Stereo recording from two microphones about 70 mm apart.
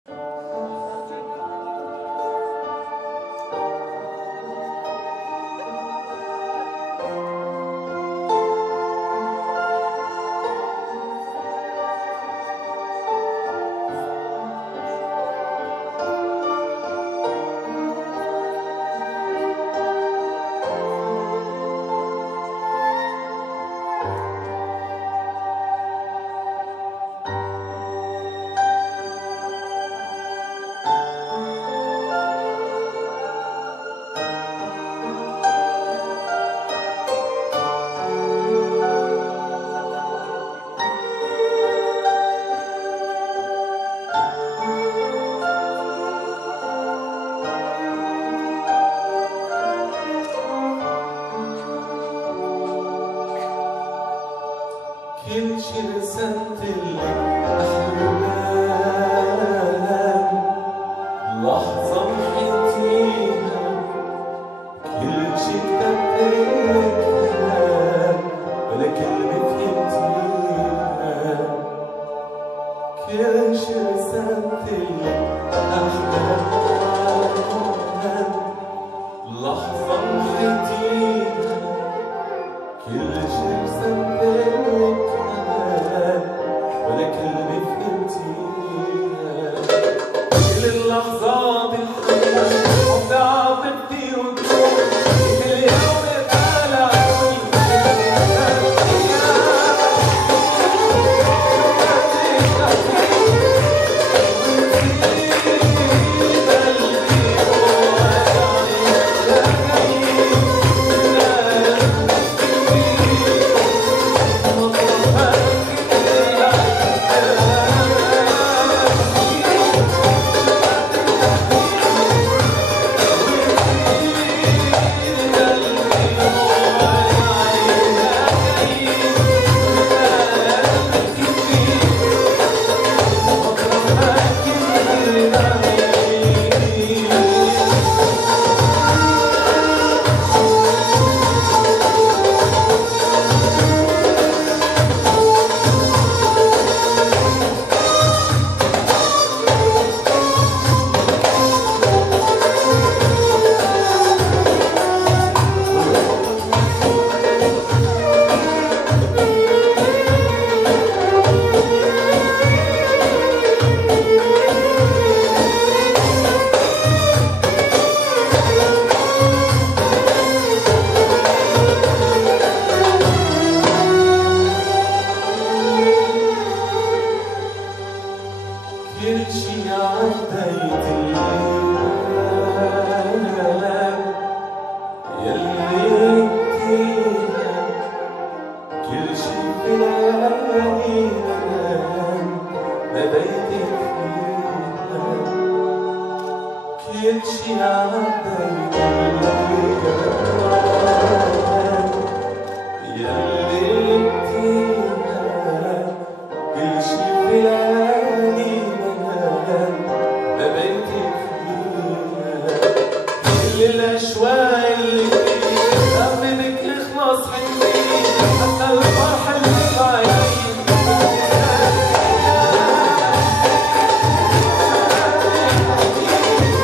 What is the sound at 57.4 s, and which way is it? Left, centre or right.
Music, right.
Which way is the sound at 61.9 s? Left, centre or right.
Right.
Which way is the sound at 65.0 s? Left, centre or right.
Right.